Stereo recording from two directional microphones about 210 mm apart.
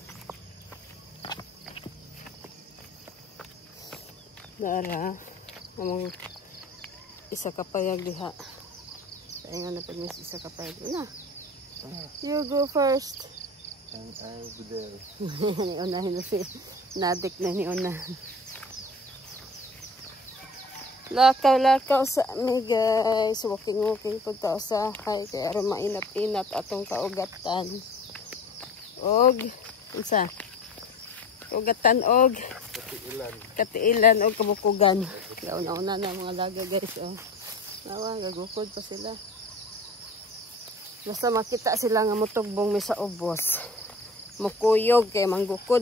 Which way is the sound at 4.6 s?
40° left (ahead or behind).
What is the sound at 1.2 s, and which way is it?
Horse, 25° left (ahead or behind).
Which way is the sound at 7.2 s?
35° left (ahead or behind).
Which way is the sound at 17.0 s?
15° right (ahead or behind).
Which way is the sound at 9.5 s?
15° right (ahead or behind).